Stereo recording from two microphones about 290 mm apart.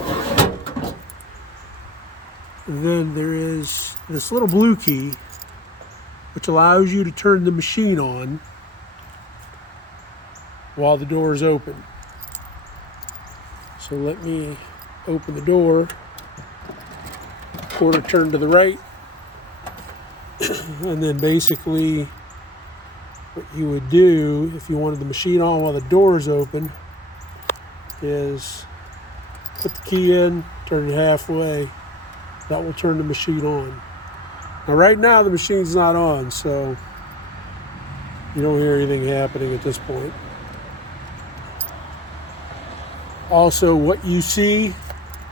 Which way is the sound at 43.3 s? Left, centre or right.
Centre.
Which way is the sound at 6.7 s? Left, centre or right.
Centre.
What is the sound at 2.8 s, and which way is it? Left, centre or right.
Speech, centre.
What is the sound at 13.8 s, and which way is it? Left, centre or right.
Speech, centre.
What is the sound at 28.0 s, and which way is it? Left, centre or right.
Speech, centre.